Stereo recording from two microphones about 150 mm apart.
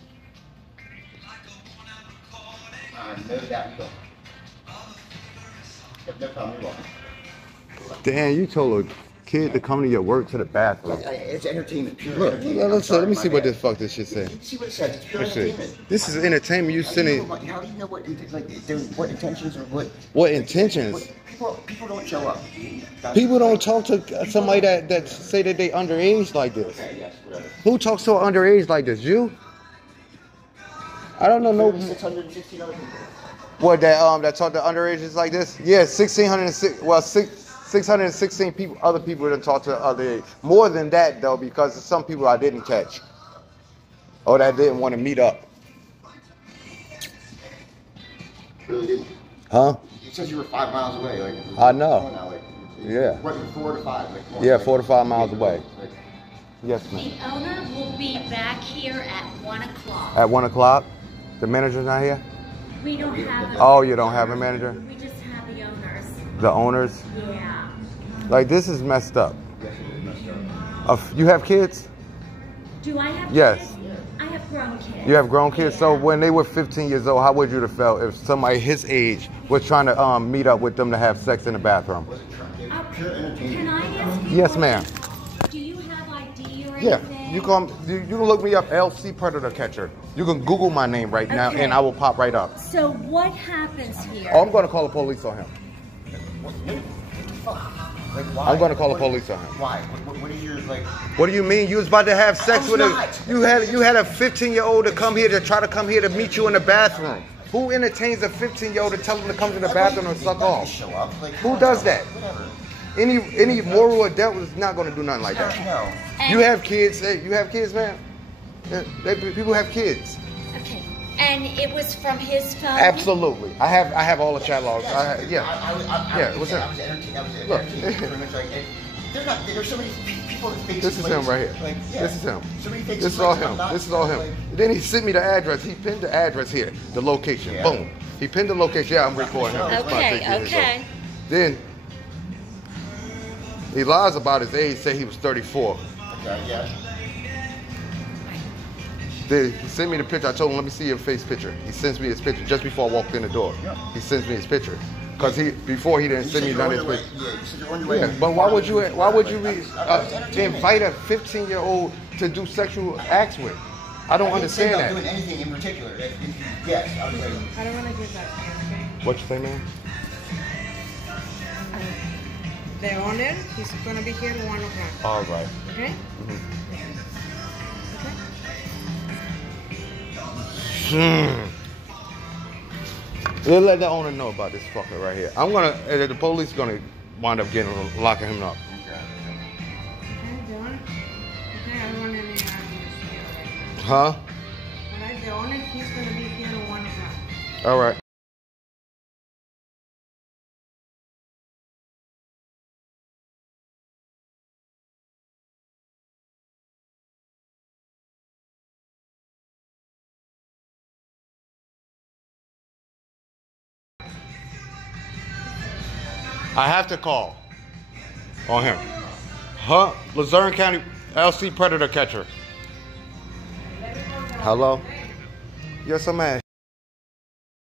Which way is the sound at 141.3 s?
40° left (ahead or behind).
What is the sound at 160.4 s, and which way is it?
Speech, 20° left (ahead or behind).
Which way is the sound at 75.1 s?
15° left (ahead or behind).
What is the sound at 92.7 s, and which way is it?
A woman's voice, 90° left.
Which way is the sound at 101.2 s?
15° left (ahead or behind).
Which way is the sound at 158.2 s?
45° left (ahead or behind).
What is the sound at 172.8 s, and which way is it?
Speech, 90° left.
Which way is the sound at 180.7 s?
25° left (ahead or behind).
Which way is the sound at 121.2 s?
85° left.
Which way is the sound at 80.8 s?
45° left (ahead or behind).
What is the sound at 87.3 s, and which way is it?
Speech, 20° left (ahead or behind).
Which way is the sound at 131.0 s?
30° left (ahead or behind).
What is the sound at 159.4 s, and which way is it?
A man's voice, 30° left (ahead or behind).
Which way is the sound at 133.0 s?
15° left (ahead or behind).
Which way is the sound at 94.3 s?
10° left (ahead or behind).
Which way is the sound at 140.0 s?
55° left (ahead or behind).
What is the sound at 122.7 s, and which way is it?
A man's voice, 25° left (ahead or behind).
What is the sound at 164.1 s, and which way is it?
A man's voice, 50° left (ahead or behind).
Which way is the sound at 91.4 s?
5° right (ahead or behind).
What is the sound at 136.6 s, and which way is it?
Speech, 35° left (ahead or behind).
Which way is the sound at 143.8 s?
40° left (ahead or behind).